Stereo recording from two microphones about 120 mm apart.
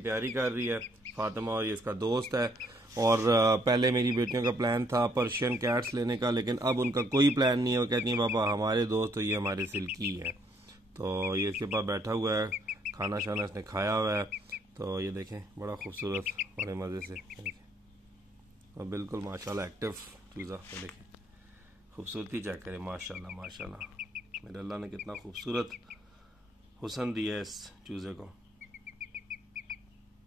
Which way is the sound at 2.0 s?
30° right (ahead or behind).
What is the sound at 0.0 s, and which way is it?
Speech, 20° right (ahead or behind).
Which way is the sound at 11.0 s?
25° right (ahead or behind).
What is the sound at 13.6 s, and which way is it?
Speech, 30° right (ahead or behind).